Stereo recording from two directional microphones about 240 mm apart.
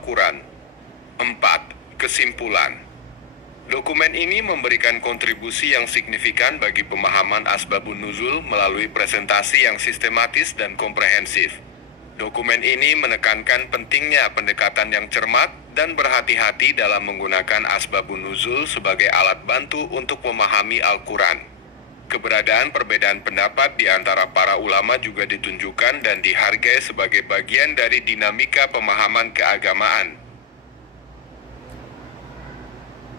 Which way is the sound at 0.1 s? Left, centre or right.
Left.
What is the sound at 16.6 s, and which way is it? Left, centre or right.
A man's voice, left.